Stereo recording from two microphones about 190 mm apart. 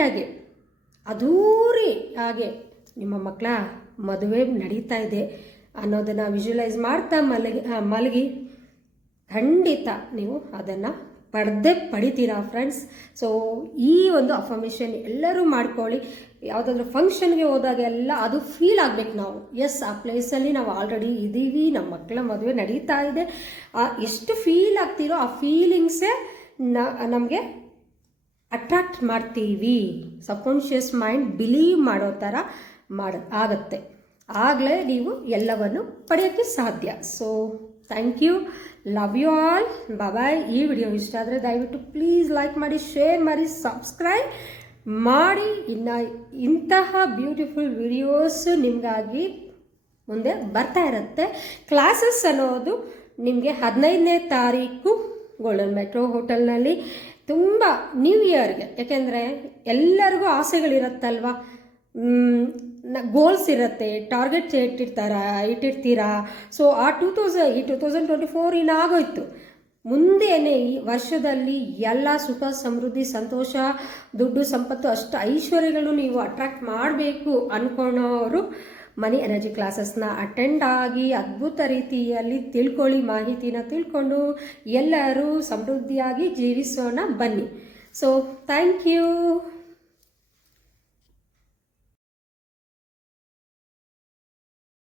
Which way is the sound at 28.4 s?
15° right (ahead or behind).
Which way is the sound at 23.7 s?
10° right (ahead or behind).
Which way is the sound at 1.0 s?
15° right (ahead or behind).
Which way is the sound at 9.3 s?
15° right (ahead or behind).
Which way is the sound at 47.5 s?
10° right (ahead or behind).